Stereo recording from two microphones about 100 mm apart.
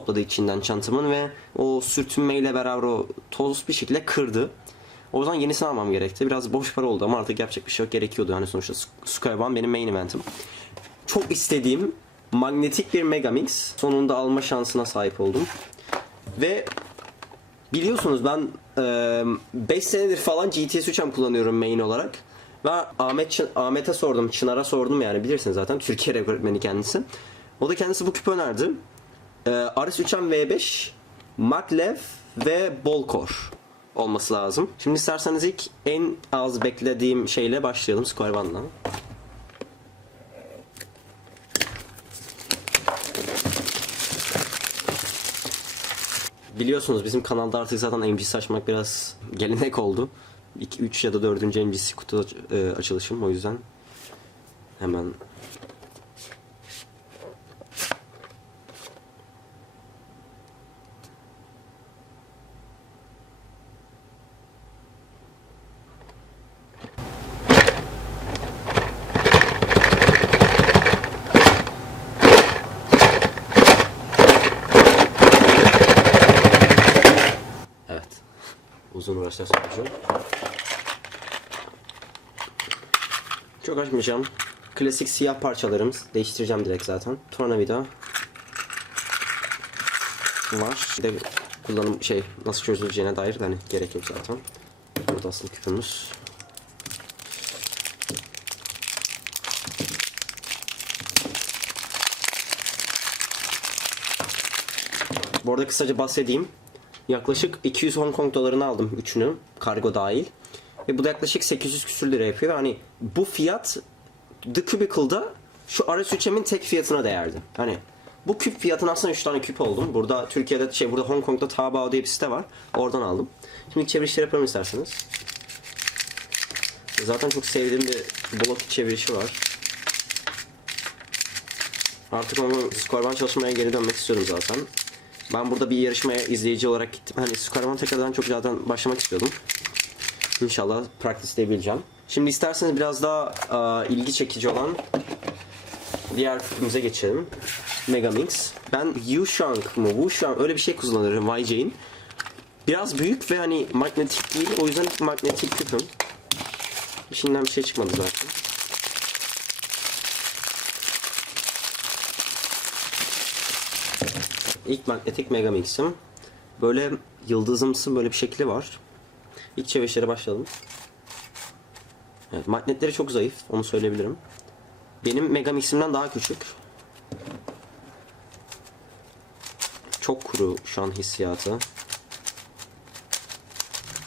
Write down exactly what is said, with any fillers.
topladı içinden çantamın ve o sürtünmeyle beraber o toz bir şekilde kırdı. O yüzden yenisini almam gerekti. Biraz boş para oldu ama artık yapacak bir şey yok, gerekiyordu. Hani sonuçta Skybound benim main eventim. Çok istediğim magnetik bir Megamix. Sonunda alma şansına sahip oldum. Ve biliyorsunuz ben beş senedir falan G T S üç M kullanıyorum main olarak. Ve Ahmet Ahmet'e sordum, Çınar'a sordum, yani bilirsiniz zaten, Türkiye rekortmeni kendisi. O da kendisi bu küpü önerdi. R S üç M V beş, Maglev ve Bolcore olması lazım. Şimdi isterseniz ilk en az beklediğim şeyle başlayalım, Square One'la. Biliyorsunuz bizim kanalda artık zaten M G C açmak biraz gelenek oldu. iki, üç ya da dördüncü M G C kutu açılışım, o yüzden hemen uzun uğraşlar sonucu. Çok açmayacağım. Klasik siyah parçalarımız. Değiştireceğim direkt zaten. Tornavida var. Bir de kullanım şey nasıl çözüleceğine dair de hani gerek yok zaten. Burada asıl küpümüz. Bu arada kısaca bahsedeyim. Yaklaşık iki yüz Hong Kong dolarını aldım üçünü, kargo dahil. Ve bu da yaklaşık sekiz yüz küsür lira yapıyor. Hani bu fiyat The Cubicle'da şu R S üç M'in tek fiyatına değerdi. Hani bu küp fiyatına aslında üç tane küp oldum. Burada Türkiye'de şey burada Hong Kong'da Taobao diye bir site var. Oradan aldım. Şimdi çevirişleri yapalım isterseniz. Zaten çok sevdiğim bir blok çevirişi var. Artık onu Square çalışmaya geri dönmek istiyordum zaten. Ben burada bir yarışmaya izleyici olarak gittim. Hani Square tekrardan çok zaten başlamak istiyordum. İnşallah practice'leyebileceğim. Şimdi isterseniz biraz daha uh, ilgi çekici olan diğer küpümüze geçelim. Megamix. Ben Yushang mı, Wushang öyle bir şey kullanırım, Y J'in. Biraz büyük ve hani magnetik değil. O yüzden magnetik küpüm. İçinden bir şey çıkmadı zaten. İlk magnetik Megamix'im. Böyle yıldızımsı böyle bir şekli var. İlk çevirişlere başlayalım. Evet, magnetleri çok zayıf, onu söyleyebilirim. Benim Megamix'imden daha küçük. Çok kuru şu an hissiyatı.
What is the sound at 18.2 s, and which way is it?
A man's voice, 65° left (ahead or behind).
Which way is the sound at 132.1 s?
55° left (ahead or behind).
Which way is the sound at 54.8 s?
50° left (ahead or behind).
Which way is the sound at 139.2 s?
15° left (ahead or behind).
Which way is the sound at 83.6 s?
55° left (ahead or behind).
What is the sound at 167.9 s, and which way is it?
Speech, 45° left (ahead or behind).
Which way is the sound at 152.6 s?
45° left (ahead or behind).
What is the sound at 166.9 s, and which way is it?
Speech, 30° left (ahead or behind).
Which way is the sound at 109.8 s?
65° left (ahead or behind).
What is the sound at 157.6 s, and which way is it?
Speech, 45° left (ahead or behind).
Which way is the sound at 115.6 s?
50° left (ahead or behind).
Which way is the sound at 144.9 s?
10° right (ahead or behind).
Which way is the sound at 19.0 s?
45° left (ahead or behind).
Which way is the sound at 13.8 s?
35° left (ahead or behind).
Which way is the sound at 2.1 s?
40° left (ahead or behind).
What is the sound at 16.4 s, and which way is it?
Speech, 55° left (ahead or behind).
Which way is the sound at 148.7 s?
50° left (ahead or behind).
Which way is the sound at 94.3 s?
50° left (ahead or behind).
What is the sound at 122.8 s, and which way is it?
Speech, 45° left (ahead or behind).